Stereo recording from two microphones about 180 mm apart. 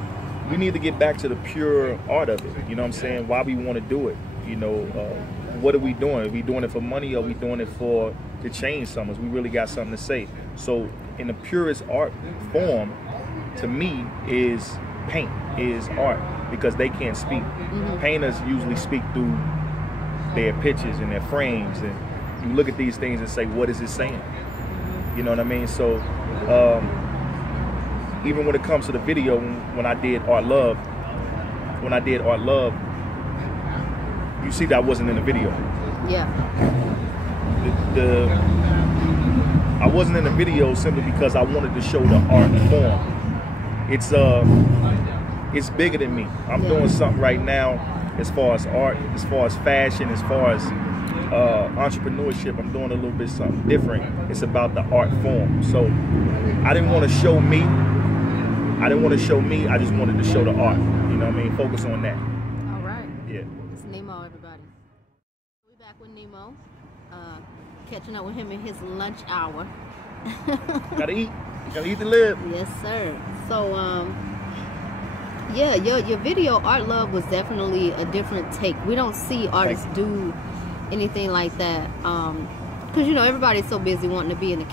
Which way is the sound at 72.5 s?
30° left (ahead or behind).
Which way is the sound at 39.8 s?
5° left (ahead or behind).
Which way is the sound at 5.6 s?
5° left (ahead or behind).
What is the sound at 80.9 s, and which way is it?
Speech, 35° left (ahead or behind).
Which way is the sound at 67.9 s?
30° left (ahead or behind).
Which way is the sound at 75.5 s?
35° left (ahead or behind).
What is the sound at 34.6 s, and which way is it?
Speech, centre (ahead or behind).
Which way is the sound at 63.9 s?
25° left (ahead or behind).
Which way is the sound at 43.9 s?
Centre (ahead or behind).